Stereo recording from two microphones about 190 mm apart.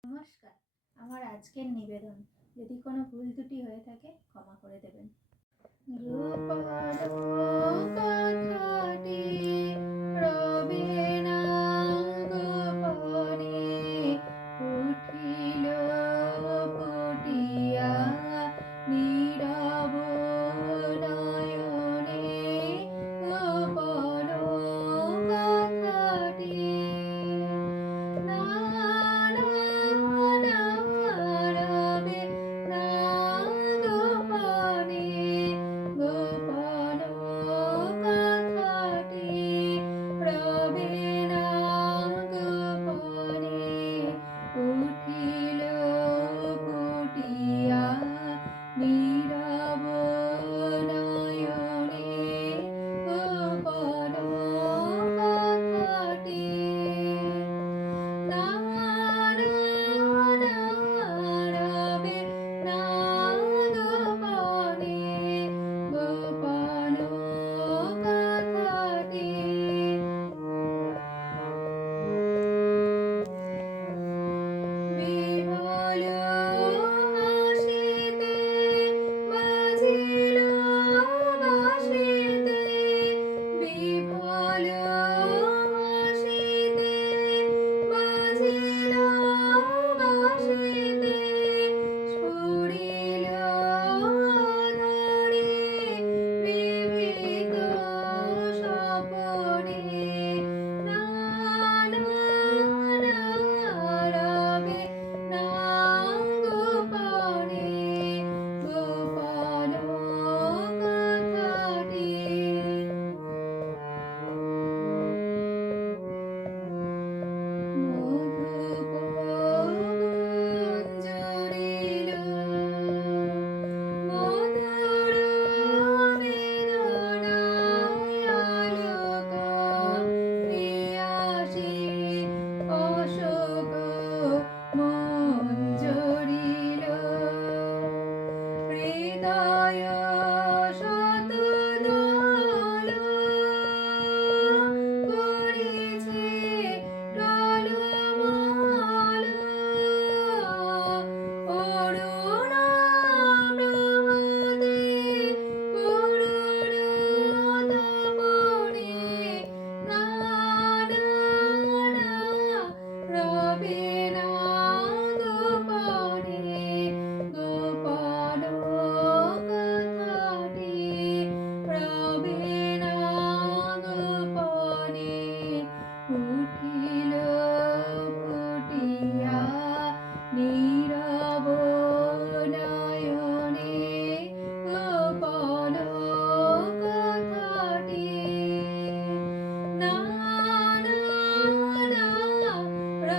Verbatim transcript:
नमस्कार, आमार आजकेर निवेदन यदि कोनो भूल त्रुटि हये थाके क्षमा करे देबेन।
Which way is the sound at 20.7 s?
20° left (ahead or behind).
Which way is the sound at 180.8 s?
20° left (ahead or behind).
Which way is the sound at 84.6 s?
15° left (ahead or behind).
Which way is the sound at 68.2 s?
15° left (ahead or behind).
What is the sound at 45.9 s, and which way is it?
Music, 20° left (ahead or behind).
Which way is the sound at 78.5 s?
50° right (ahead or behind).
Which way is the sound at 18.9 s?
45° left (ahead or behind).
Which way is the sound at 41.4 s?
20° left (ahead or behind).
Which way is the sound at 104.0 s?
15° left (ahead or behind).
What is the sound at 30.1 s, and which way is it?
Singing, 20° left (ahead or behind).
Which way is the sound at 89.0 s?
15° left (ahead or behind).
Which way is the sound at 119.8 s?
50° left (ahead or behind).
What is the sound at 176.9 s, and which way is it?
Music, 20° left (ahead or behind).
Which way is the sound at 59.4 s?
60° right (ahead or behind).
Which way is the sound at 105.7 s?
15° left (ahead or behind).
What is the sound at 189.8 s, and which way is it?
Music, 15° left (ahead or behind).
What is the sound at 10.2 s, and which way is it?
Music, 20° left (ahead or behind).